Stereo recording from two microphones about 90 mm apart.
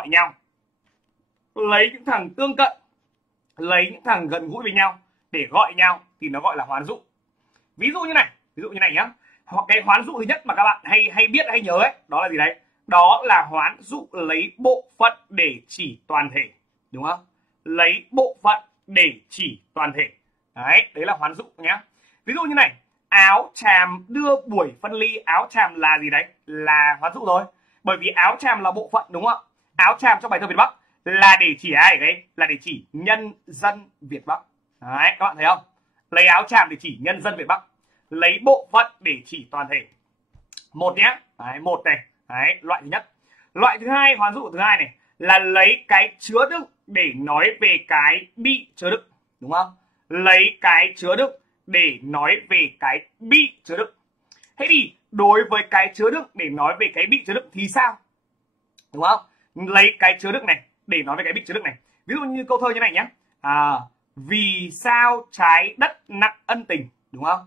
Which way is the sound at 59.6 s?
20° left (ahead or behind).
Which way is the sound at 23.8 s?
20° left (ahead or behind).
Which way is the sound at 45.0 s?
20° left (ahead or behind).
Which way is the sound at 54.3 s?
15° left (ahead or behind).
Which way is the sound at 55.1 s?
15° left (ahead or behind).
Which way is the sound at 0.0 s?
15° left (ahead or behind).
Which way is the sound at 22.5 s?
20° left (ahead or behind).